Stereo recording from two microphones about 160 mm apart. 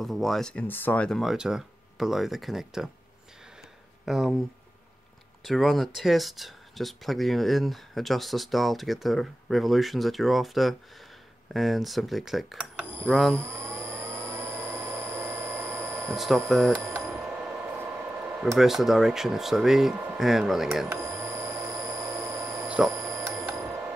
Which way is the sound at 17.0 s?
5° right (ahead or behind).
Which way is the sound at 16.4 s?
Centre (ahead or behind).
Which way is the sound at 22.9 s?
20° right (ahead or behind).